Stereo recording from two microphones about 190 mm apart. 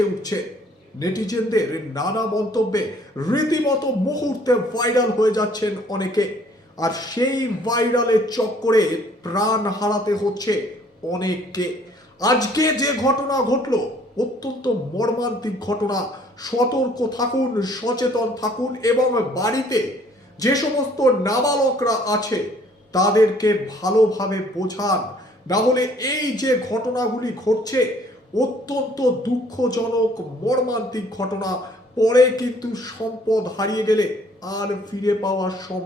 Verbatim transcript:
উঠছে। নেটিজেনদের নানা মন্তব্যে রীতিমতো মুহূর্তে ভাইরাল হয়ে যাচ্ছেন অনেকে, আর সেই ভাইরালের চক্করে প্রাণ হারাতে হচ্ছে অনেককে। আজকে যে ঘটনা ঘটলো অত্যন্ত মর্মান্তিক ঘটনা। সতর্ক থাকুন, সচেতন থাকুন এবং বাড়িতে যে সমস্ত নাবালকরা আছে তাদেরকে ভালোভাবে বোঝান, না হলে এই যে ঘটনাগুলি ঘটছে অত্যন্ত দুঃখজনক মর্মান্তিক ঘটনা, পরে কিন্তু সম্পদ হারিয়ে গেলে আর ফিরে পাওয়া সম্ভব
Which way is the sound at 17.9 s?
20° left (ahead or behind).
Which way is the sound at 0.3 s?
20° left (ahead or behind).